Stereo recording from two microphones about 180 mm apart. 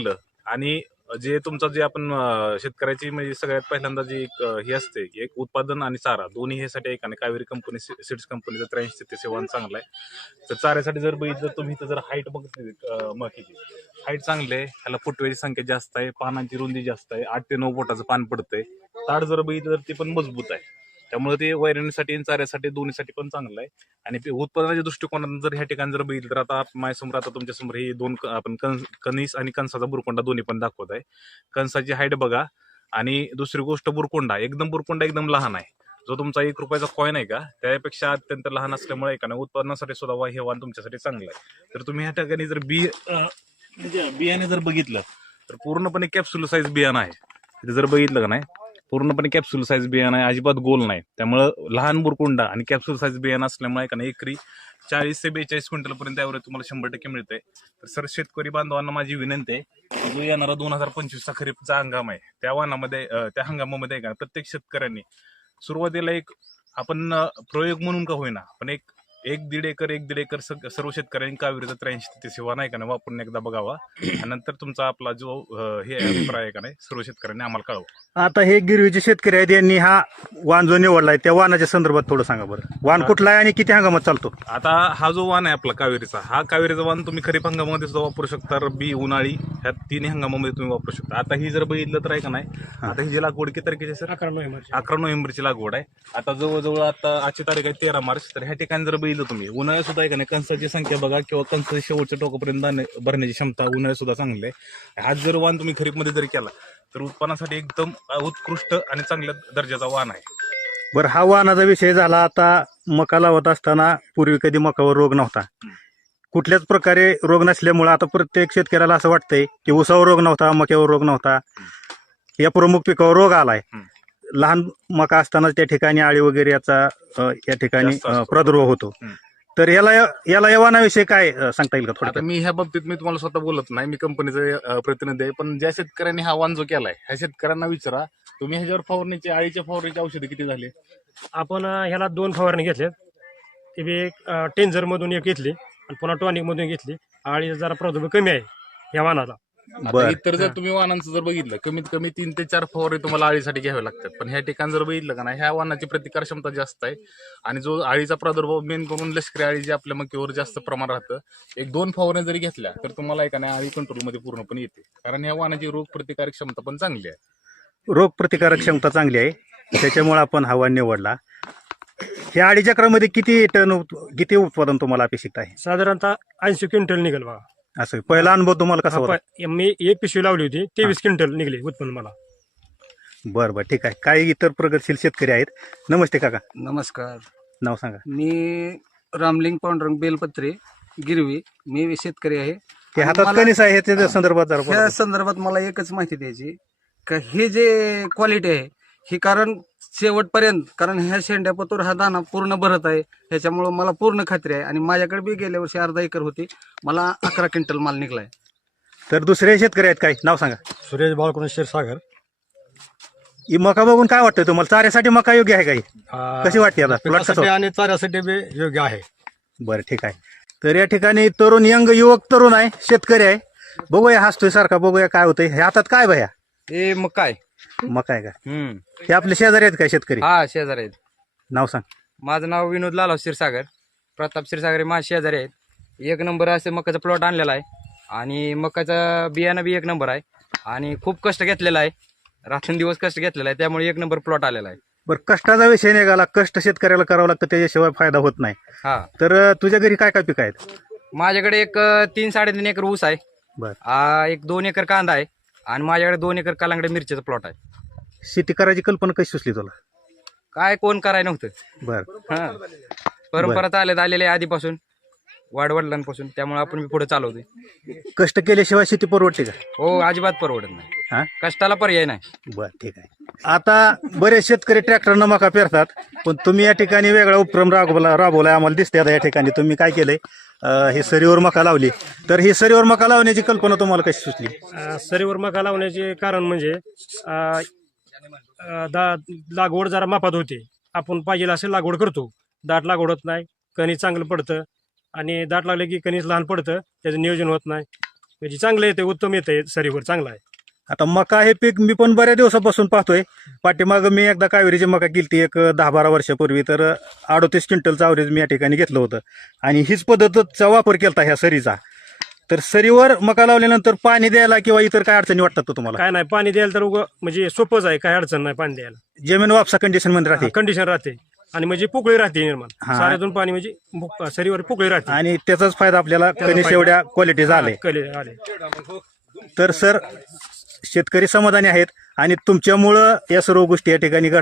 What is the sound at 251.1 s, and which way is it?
Speech, centre (ahead or behind).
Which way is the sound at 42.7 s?
20° right (ahead or behind).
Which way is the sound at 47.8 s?
10° left (ahead or behind).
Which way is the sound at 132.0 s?
Centre (ahead or behind).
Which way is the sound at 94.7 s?
10° right (ahead or behind).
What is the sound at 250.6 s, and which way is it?
Speech, 30° right (ahead or behind).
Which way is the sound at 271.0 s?
15° right (ahead or behind).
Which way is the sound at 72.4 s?
Centre (ahead or behind).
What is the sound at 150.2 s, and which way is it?
Speech, 55° left (ahead or behind).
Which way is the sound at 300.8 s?
25° right (ahead or behind).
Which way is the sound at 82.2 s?
Centre (ahead or behind).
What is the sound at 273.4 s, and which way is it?
Speech, 20° right (ahead or behind).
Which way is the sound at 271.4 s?
5° left (ahead or behind).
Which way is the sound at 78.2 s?
25° right (ahead or behind).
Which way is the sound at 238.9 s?
5° left (ahead or behind).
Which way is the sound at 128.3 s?
20° right (ahead or behind).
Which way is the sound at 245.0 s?
10° right (ahead or behind).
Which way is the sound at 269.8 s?
Centre (ahead or behind).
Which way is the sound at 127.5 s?
Centre (ahead or behind).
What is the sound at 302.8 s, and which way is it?
Speech, 15° right (ahead or behind).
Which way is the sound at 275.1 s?
20° right (ahead or behind).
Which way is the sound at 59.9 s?
45° right (ahead or behind).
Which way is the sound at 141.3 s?
Centre (ahead or behind).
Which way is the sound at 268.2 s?
10° right (ahead or behind).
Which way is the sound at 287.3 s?
5° right (ahead or behind).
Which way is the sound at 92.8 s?
20° right (ahead or behind).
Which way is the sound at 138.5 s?
35° left (ahead or behind).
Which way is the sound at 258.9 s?
20° right (ahead or behind).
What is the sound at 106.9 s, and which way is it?
Speech, 10° right (ahead or behind).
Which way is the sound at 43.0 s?
45° right (ahead or behind).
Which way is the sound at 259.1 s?
5° right (ahead or behind).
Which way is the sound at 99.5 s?
30° right (ahead or behind).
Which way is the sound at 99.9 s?
50° right (ahead or behind).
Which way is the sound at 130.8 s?
Centre (ahead or behind).